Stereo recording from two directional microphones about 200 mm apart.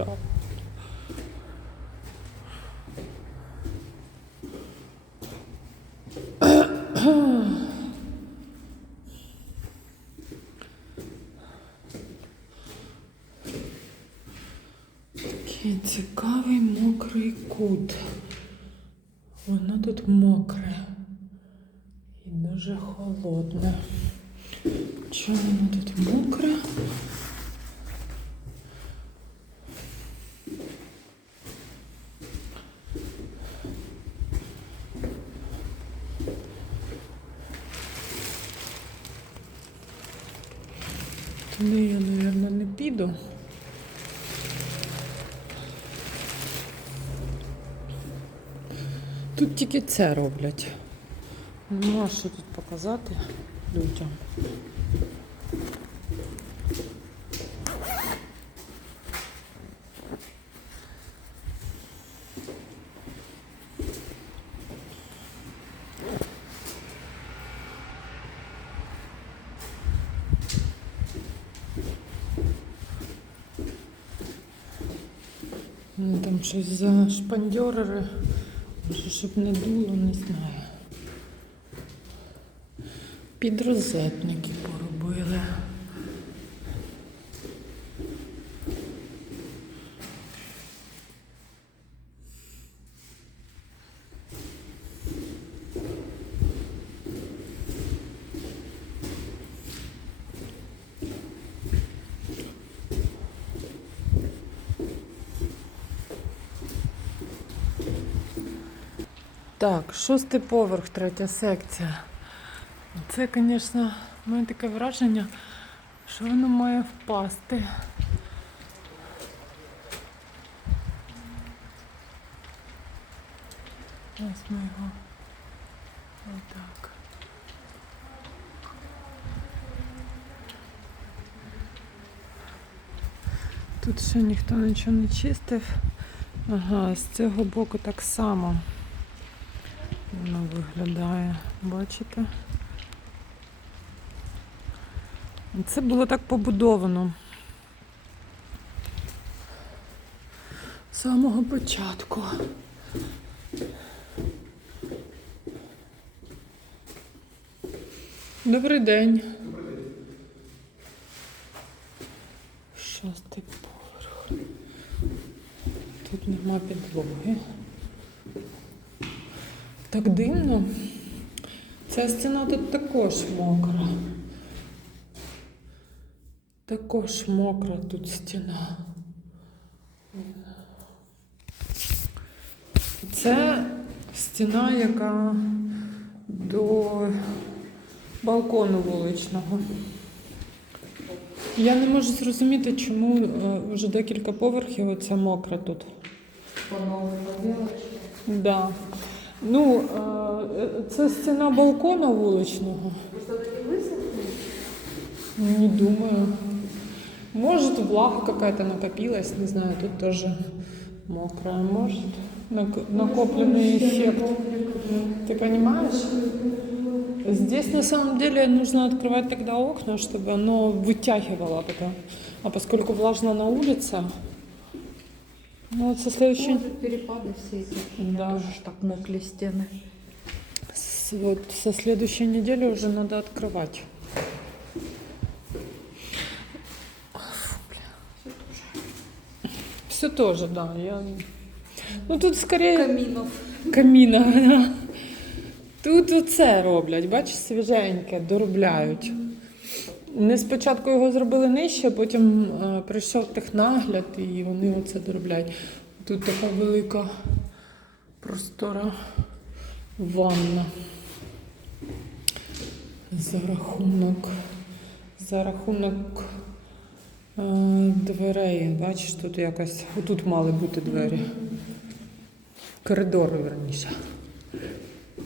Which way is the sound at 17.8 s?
50° right (ahead or behind).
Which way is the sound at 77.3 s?
25° right (ahead or behind).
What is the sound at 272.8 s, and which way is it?
Speech, 55° right (ahead or behind).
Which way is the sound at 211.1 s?
40° right (ahead or behind).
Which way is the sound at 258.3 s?
20° right (ahead or behind).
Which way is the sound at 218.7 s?
35° right (ahead or behind).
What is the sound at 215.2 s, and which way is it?
A woman's voice, 35° right (ahead or behind).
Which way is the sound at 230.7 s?
50° right (ahead or behind).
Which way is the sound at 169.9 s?
50° right (ahead or behind).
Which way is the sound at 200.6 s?
30° right (ahead or behind).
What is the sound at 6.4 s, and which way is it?
Throat clearing, 40° right (ahead or behind).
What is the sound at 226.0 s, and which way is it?
A woman's voice, 35° right (ahead or behind).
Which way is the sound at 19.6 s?
45° right (ahead or behind).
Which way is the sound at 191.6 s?
40° right (ahead or behind).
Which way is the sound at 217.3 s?
40° right (ahead or behind).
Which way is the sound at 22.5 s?
20° right (ahead or behind).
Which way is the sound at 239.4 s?
35° right (ahead or behind).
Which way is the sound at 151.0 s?
15° right (ahead or behind).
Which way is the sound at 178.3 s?
45° right (ahead or behind).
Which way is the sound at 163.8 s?
35° right (ahead or behind).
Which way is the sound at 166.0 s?
40° right (ahead or behind).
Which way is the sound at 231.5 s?
40° right (ahead or behind).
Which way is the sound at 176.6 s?
50° right (ahead or behind).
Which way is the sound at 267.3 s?
40° right (ahead or behind).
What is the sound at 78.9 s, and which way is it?
Bird, 35° right (ahead or behind).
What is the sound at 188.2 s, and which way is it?
Speech, 15° right (ahead or behind).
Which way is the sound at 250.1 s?
45° right (ahead or behind).